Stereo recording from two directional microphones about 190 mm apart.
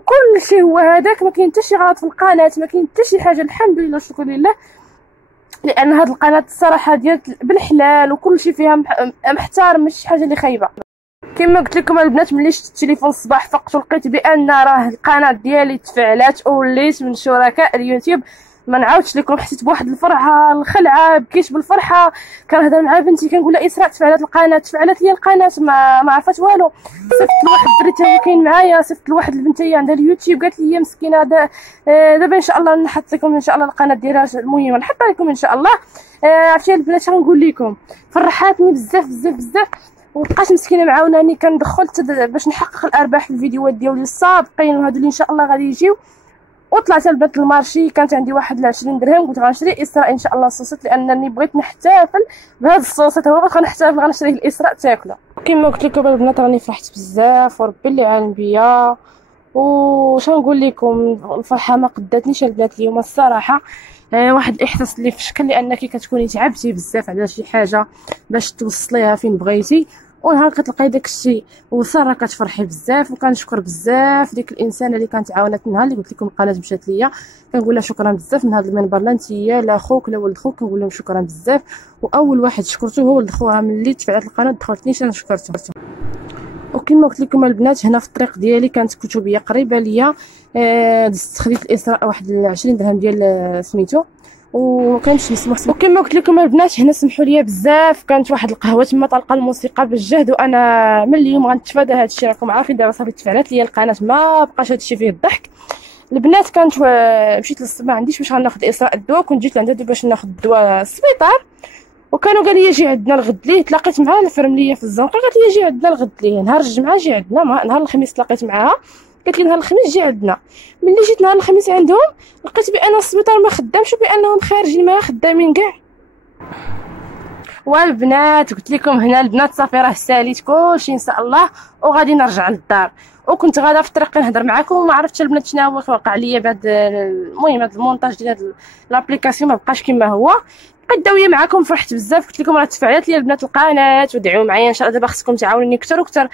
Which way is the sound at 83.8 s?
25° right (ahead or behind).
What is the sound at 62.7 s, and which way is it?
A woman's voice, 15° right (ahead or behind).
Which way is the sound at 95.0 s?
20° right (ahead or behind).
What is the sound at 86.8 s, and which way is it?
Speech, 20° right (ahead or behind).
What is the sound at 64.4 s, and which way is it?
A woman's voice, centre (ahead or behind).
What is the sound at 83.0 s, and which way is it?
Speech, 30° right (ahead or behind).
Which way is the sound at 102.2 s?
25° right (ahead or behind).